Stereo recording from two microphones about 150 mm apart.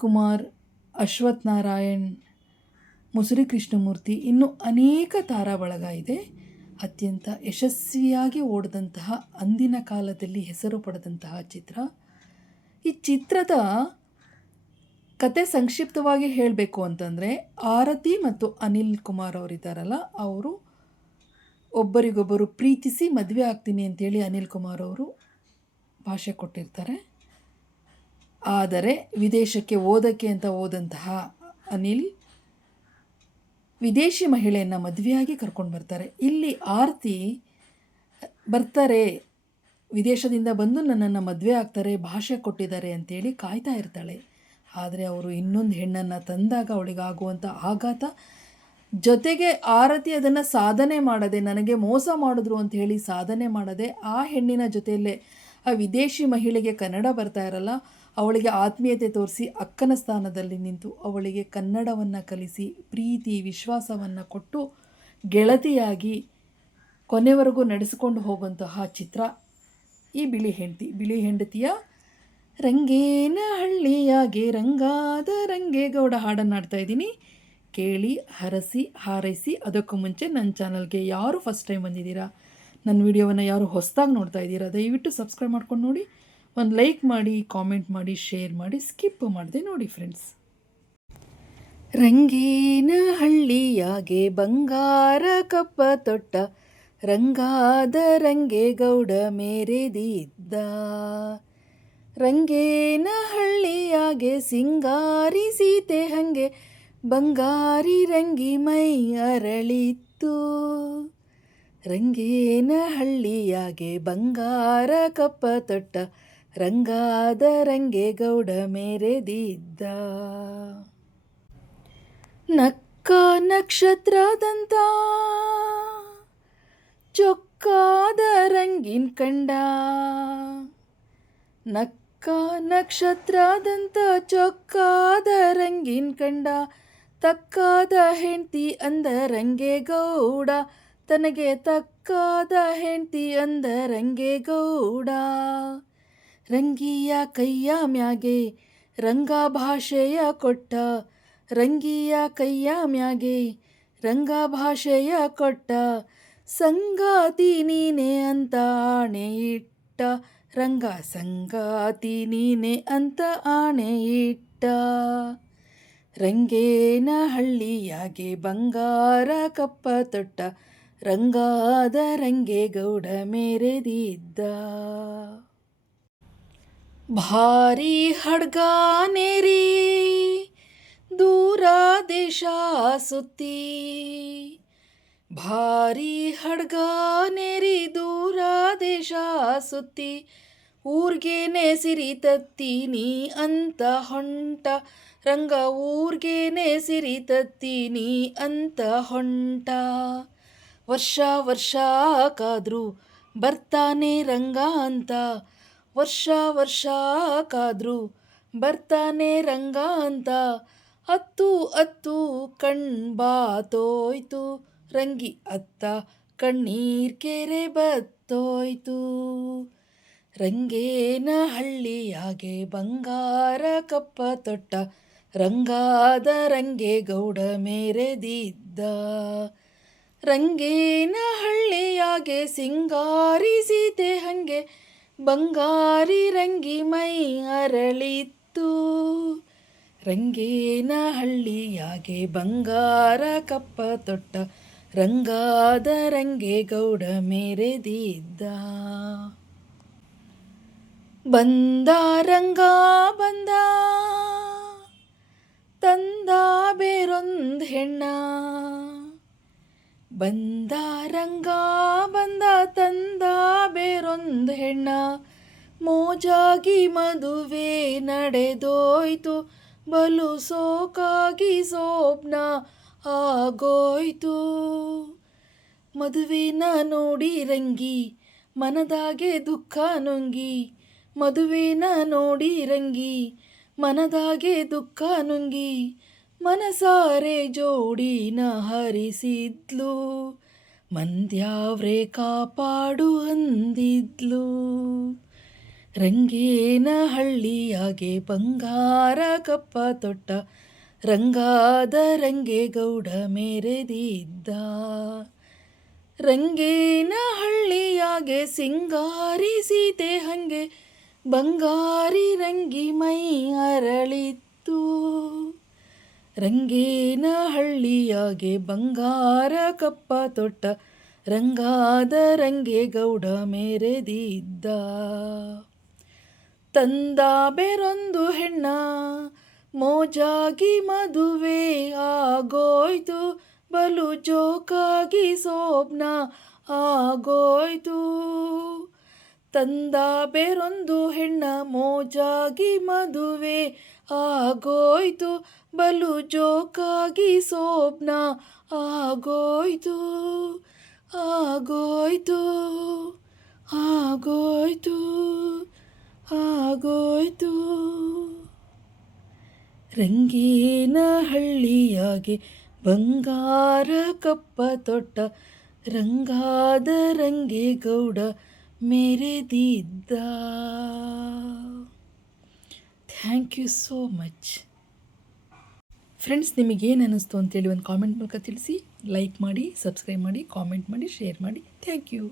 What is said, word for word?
ಕುಮಾರ್, ಅಶ್ವಥ್ ನಾರಾಯಣ್, ಮುಸುರಿ ಕೃಷ್ಣಮೂರ್ತಿ, ಇನ್ನೂ ಅನೇಕ ತಾರಾ ಬಳಗ ಇದೆ. ಅತ್ಯಂತ ಯಶಸ್ವಿಯಾಗಿ ಓಡಿದಂತಹ, ಅಂದಿನ ಕಾಲದಲ್ಲಿ ಹೆಸರು ಪಡೆದಂತಹ ಚಿತ್ರ. ಈ ಚಿತ್ರದ ಕತೆ ಸಂಕ್ಷಿಪ್ತವಾಗಿ ಹೇಳಬೇಕು ಅಂತಂದರೆ, ಆರತಿ ಮತ್ತು ಅನಿಲ್ ಕುಮಾರ್ ಅವರಿದ್ದಾರಲ್ಲ, ಅವರು ಒಬ್ಬರಿಗೊಬ್ಬರು ಪ್ರೀತಿಸಿ ಮದುವೆ ಆಗ್ತೀನಿ ಅಂತೇಳಿ ಅನಿಲ್ ಕುಮಾರ್ ಅವರು ಭಾಷೆ ಕೊಟ್ಟಿರ್ತಾರೆ. ಆದರೆ ವಿದೇಶಕ್ಕೆ ಓದಕ್ಕೆ ಅಂತ ಹೋದಂತಹ ಅನಿಲ್ ವಿದೇಶಿ ಮಹಿಳೆಯನ್ನು ಮದುವೆಯಾಗಿ ಕರ್ಕೊಂಡು ಬರ್ತಾರೆ. ಇಲ್ಲಿ ಆರತಿ ಬರ್ತಾರೆ, ವಿದೇಶದಿಂದ ಬಂದು ನನ್ನನ್ನು ಮದುವೆ ಆಗ್ತಾರೆ, ಭಾಷೆ ಕೊಟ್ಟಿದ್ದಾರೆ ಅಂತೇಳಿ ಕಾಯ್ತಾ ಇರ್ತಾಳೆ. ಆದರೆ ಅವರು ಇನ್ನೊಂದು ಹೆಣ್ಣನ್ನು ತಂದಾಗ ಅವಳಿಗಾಗುವಂಥ ಆಘಾತ, ಜೊತೆಗೆ ಆರತಿ ಅದನ್ನು ಸಾಧನೆ ಮಾಡದೆ, ನನಗೆ ಮೋಸ ಮಾಡಿದ್ರು ಅಂತ ಹೇಳಿ ಸಾಧನೆ ಮಾಡದೆ ಆ ಹೆಣ್ಣಿನ ಜೊತೆಯಲ್ಲೇ ಆ ವಿದೇಶಿ ಮಹಿಳೆಗೆ ಕನ್ನಡ ಬರ್ತಾ ಇರಲ್ಲ, ಅವಳಿಗೆ ಆತ್ಮೀಯತೆ ತೋರಿಸಿ ಅಕ್ಕನ ಸ್ಥಾನದಲ್ಲಿ ನಿಂತು ಅವಳಿಗೆ ಕನ್ನಡವನ್ನು ಕಲಿಸಿ ಪ್ರೀತಿ ವಿಶ್ವಾಸವನ್ನು ಕೊಟ್ಟು ಗೆಳತಿಯಾಗಿ ಕೊನೆವರೆಗೂ ನಡೆಸಿಕೊಂಡು ಹೋಗುವಂತಹ ಚಿತ್ರ ಈ ಬಿಳಿ ಹೆಂಡತಿ. ಬಿಳಿ ಹೆಂಡತಿಯ ರಂಗೇನ ಹಳ್ಳಿಯಾಗೆ ರಂಗಾದ ರಂಗೇಗೌಡ ಹಾಡನ್ನು ಹಾಡ್ತಾ ಇದ್ದೀನಿ, ಕೇಳಿ ಹರಸಿ ಹಾರೈಸಿ. ಅದಕ್ಕೂ ಮುಂಚೆ ನನ್ನ ಚಾನಲ್ಗೆ ಯಾರು ಫಸ್ಟ್ ಟೈಮ್ ಬಂದಿದ್ದೀರಾ, ನನ್ನ ವಿಡಿಯೋವನ್ನು ಯಾರು ಹೊಸದಾಗಿ ನೋಡ್ತಾ ಇದ್ದೀರಾ, ದಯವಿಟ್ಟು ಸಬ್ಸ್ಕ್ರೈಬ್ ಮಾಡ್ಕೊಂಡು ನೋಡಿ, ಒಂದು ಲೈಕ್ ಮಾಡಿ, ಕಾಮೆಂಟ್ ಮಾಡಿ, ಶೇರ್ ಮಾಡಿ, ಸ್ಕಿಪ್ ಮಾಡಿದೆ ನೋಡಿ ಫ್ರೆಂಡ್ಸ್. ರಂಗೇನ ಹಳ್ಳಿಯಾಗೆ ಬಂಗಾರ ಕಪ್ಪ ತೊಟ್ಟ ರಂಗಾದ ರಂಗೇಗೌಡ ಮೇರೆದಿದ್ದ, ರಂಗೇನ ಹಳ್ಳಿಯಾಗೆ ಸಿಂಗಾರಿ ಸೀತೆ ಹಂಗೆ ಬಂಗಾರಿ ರಂಗಿ ಮೈ ಅರಳಿತ್ತು, ರಂಗೇನ ಹಳ್ಳಿಯಾಗೆ ಬಂಗಾರ ಕಪ್ಪ ತೊಟ್ಟ ರಂಗಾದ ರಂಗೇಗೌಡ ಮೇರೆದಿದ್ದ. ನಕ್ಕ ನಕ್ಷತ್ರದಂತ ಚೊಕ್ಕಾದ ರಂಗಿನ ಕಂಡ, ನಕ್ಕ ನಕ್ಷತ್ರದಂತ ಚೊಕ್ಕಾದ ರಂಗಿನ ಕಂಡ, ತಕ್ಕಾದ ಹೆಂಡ್ತಿ ಅಂದ ರಂಗೇಗೌಡ, ತನಗೆ ತಕ್ಕಾದ ಹೆಂಡ್ತಿ ಅಂದ ರಂಗೇಗೌಡ. ರಂಗಿಯ ಕೈಯ ಮ್ಯಾಗೆ ರಂಗ ಭಾಷೆಯ ಕೊಟ್ಟ, ರಂಗಿಯ ಕೈಯ ಮ್ಯಾಗೆ ರಂಗ ಭಾಷೆಯ ಕೊಟ್ಟ, ಸಂಗಾತಿ ನೀನೆ ಅಂತ ಆಣೆ ಇಟ್ಟ, ರಂಗ ಸಂಗಾತಿ ನೀನೆ ಅಂತ ಆಣೆ ಇಟ್ಟ. ರಂಗೇನ ಹಳ್ಳಿಯಾಗೆ ಬಂಗಾರ ಕಪ್ಪ ತೊಟ್ಟ ರಂಗಾದ ರಂಗೇಗೌಡ ಮೇರೆದಿದ್ದ. ಭಾರಿ ಹಡ್ಗಾನೇರಿ ದೂರ ದೇಶ ಸುತ್ತಿ, ಭಾರಿ ಹಡ್ಗಾನೇರಿ ದೂರ ದೇಶ ಸುತ್ತಿ, ಊರ್ಗೇನೆ ಸಿರಿ ತತ್ತೀನಿ ಅಂತ ಹೊಂಟ, ರಂಗ ಊರ್ಗೇನೆ ಸಿರಿ ತತ್ತೀನಿ ಅಂತ ಹೊಂಟ. ವರ್ಷ ವರ್ಷ ಕಾದ್ರು ಬರ್ತಾನೆ ರಂಗ ಅಂತ, ವರ್ಷ ವರ್ಷ ಕಾದ್ರು ಬರ್ತಾನೆ ರಂಗ ಅಂತ, ಹತ್ತು ಹತ್ತು ಕಣ್ಬಾತೋಯ್ತು ರಂಗಿ ಅತ್ತ ಕಣ್ಣೀರ್ ಕೆರೆ ಬತ್ತೋಯ್ತು. ರಂಗೇನ ಹಳ್ಳಿಯಾಗೆ ಬಂಗಾರ ಕಪ್ಪ ತೊಟ್ಟ, ರಂಗಾದ ರಂಗೆ ಗೌಡ ಮೇರೆದಿದ್ದ. ರಂಗೇನ ಹಳ್ಳಿಯಾಗೆ ಸಿಂಗಾರಿ ಸೀತೆ ಹಂಗೆ, ಬಂಗಾರಿ ರಂಗಿ ಮೈ ಅರಳಿತ್ತು. ರಂಗೇನ ಹಳ್ಳಿಯಾಗೆ ಬಂಗಾರ ಕಪ್ಪ ತೊಟ್ಟ, ರಂಗಾದ ರಂಗೆ ಗೌಡ ಮೇರೆದಿದ್ದ. ಬಂದ ರಂಗ ಬಂದ ತಂದ ಬೇರೊಂದು ಹೆಣ್ಣ, ಬಂದ ರಂಗ ಬಂದ ತಂದ ಬೇರೊಂದು ಹೆಣ್ಣ, ಮೋಜಾಗಿ ಮದುವೆ ನಡೆದೋಯ್ತು, ಬಲು ಸೋಕಾಗಿ ಸೋಪ್ನ ಆಗೋಯ್ತು. ಮದುವೆನ ನೋಡಿ ರಂಗಿ ಮನದಾಗೆ ದುಃಖ ನುಂಗಿ, ಮದುವೆನ ನೋಡಿ ರಂಗಿ ಮನದಾಗೆ ದುಃಖ ನುಂಗಿ, ಮನಸಾರೆ ಜೋಡಿನ ಹರಿಸಿದ್ಲು, ಮಂದ್ಯಾವ್ರೆ ಕಾಪಾಡು ಅಂದಿದ್ಲು. ರಂಗೇನ ಹಳ್ಳಿಯಾಗೆ ಬಂಗಾರ ಕಪ್ಪ ತೊಟ್ಟ, ರಂಗಾದ ರಂಗೆ ಗೌಡ ಮೇರೆದಿದ್ದ. ರಂಗೇನ ಹಳ್ಳಿಯಾಗೆ ಸಿಂಗಾರಿ ಸೀತೆ ಹಂಗೆ, ಬಂಗಾರಿ ರಂಗಿ ಮೈ ಅರಳಿತ್ತು. ರಂಗೇನ ಹಳ್ಳಿಯಾಗೆ ಬಂಗಾರ ಕಪ್ಪ ತೊಟ್ಟ, ರಂಗಾದ ರಂಗೆ ಗೌಡ ಮೇರೆದಿದ್ದ. ತಂದ ಬೇರೊಂದು ಹೆಣ್ಣ ಮೋಜಾಗಿ ಮದುವೆ ಆಗೋಯ್ತು, ಬಲು ಜೋಕಾಗಿ ಸೋಬ್ನ ಆಗೋಯ್ತು. ತಂದ ಬೇರೊಂದು ಹೆಣ್ಣ ಮೋಜಾಗಿ ಮದುವೆ ಆಗೋಯ್ತು, ಬಲು ಜೋಕಾಗಿ ಸೋಬ್ನ ಆಗೋಯ್ತು, ಆಗೋಯ್ತು, ಆಗೋಯ್ತು, ಆಗೋಯ್ತು. ರಂಗೇನ ಹಳ್ಳಿಯಾಗೆ ಬಂಗಾರ ಕಪ್ಪ ತೊಟ್ಟ, ರಂಗಾದ range Gowda ಮೇರೆದಿದ್ದ. Thank you so much friends. ನಿಮಗೇನು ಅನ್ನಿಸ್ತು ಅಂತೇಳಿ ಒಂದು ಕಾಮೆಂಟ್ ಮೂಲಕ ತಿಳಿಸಿ. ಲೈಕ್ ಮಾಡಿ, ಸಬ್ಸ್ಕ್ರೈಬ್ ಮಾಡಿ, ಕಾಮೆಂಟ್ ಮಾಡಿ, ಶೇರ್ ಮಾಡಿ. Thank you.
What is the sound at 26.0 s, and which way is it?
Speech, 5° right (ahead or behind).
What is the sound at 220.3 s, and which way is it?
Mantra, centre (ahead or behind).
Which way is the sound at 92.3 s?
55° left (ahead or behind).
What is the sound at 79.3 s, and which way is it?
Speech, 10° right (ahead or behind).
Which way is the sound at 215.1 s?
5° right (ahead or behind).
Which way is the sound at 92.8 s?
5° right (ahead or behind).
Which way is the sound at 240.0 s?
10° right (ahead or behind).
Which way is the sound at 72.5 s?
Centre (ahead or behind).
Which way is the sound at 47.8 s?
Centre (ahead or behind).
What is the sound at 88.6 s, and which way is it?
Speech, 10° right (ahead or behind).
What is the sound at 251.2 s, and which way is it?
Mantra, centre (ahead or behind).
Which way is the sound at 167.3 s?
Centre (ahead or behind).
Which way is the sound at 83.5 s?
5° left (ahead or behind).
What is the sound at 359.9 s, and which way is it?
Mantra, 15° right (ahead or behind).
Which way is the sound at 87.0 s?
5° right (ahead or behind).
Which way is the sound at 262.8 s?
5° right (ahead or behind).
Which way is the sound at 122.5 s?
5° right (ahead or behind).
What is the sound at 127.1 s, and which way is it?
Speech, 5° right (ahead or behind).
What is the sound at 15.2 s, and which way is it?
Speech, 5° right (ahead or behind).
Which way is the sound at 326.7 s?
10° right (ahead or behind).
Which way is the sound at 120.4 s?
10° right (ahead or behind).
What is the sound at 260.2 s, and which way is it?
Mantra, 5° right (ahead or behind).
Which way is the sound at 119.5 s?
10° right (ahead or behind).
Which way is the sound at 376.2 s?
10° right (ahead or behind).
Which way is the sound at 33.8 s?
5° right (ahead or behind).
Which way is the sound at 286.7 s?
5° right (ahead or behind).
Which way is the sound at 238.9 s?
Centre (ahead or behind).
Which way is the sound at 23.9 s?
Centre (ahead or behind).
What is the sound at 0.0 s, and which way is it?
Speech, 5° right (ahead or behind).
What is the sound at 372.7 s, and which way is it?
A woman's voice, 10° right (ahead or behind).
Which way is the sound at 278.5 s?
10° right (ahead or behind).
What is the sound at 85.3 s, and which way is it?
Speech, 5° right (ahead or behind).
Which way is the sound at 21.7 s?
Centre (ahead or behind).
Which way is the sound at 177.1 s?
Centre (ahead or behind).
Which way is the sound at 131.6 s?
5° right (ahead or behind).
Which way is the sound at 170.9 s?
Centre (ahead or behind).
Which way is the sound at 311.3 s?
5° right (ahead or behind).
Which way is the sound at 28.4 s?
5° right (ahead or behind).